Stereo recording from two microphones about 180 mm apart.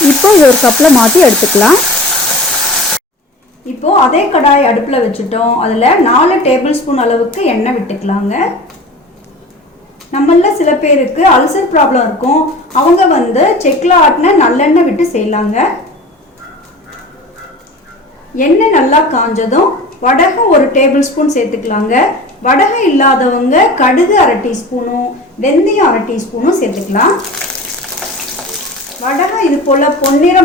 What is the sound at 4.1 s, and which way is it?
A woman's voice, 35° left (ahead or behind).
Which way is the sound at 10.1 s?
40° left (ahead or behind).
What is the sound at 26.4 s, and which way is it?
A woman's voice, 45° left (ahead or behind).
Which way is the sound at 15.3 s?
40° left (ahead or behind).